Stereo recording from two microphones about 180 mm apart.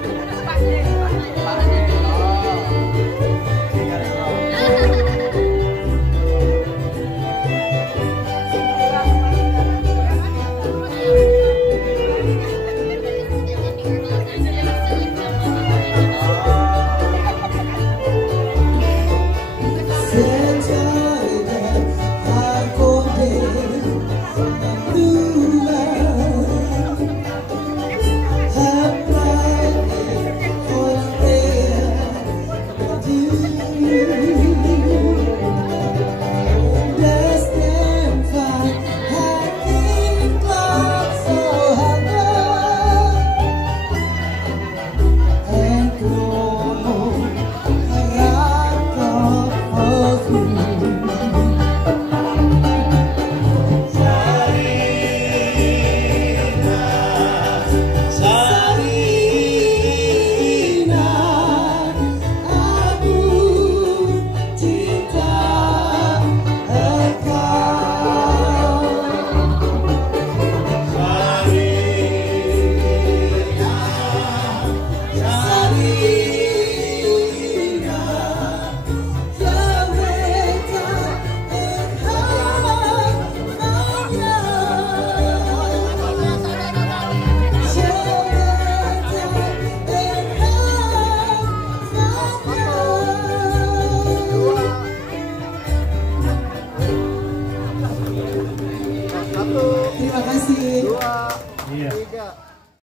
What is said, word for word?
Terima kasih. Dua, tiga.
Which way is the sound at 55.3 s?
45° right (ahead or behind).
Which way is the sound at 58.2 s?
40° right (ahead or behind).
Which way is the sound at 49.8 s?
10° right (ahead or behind).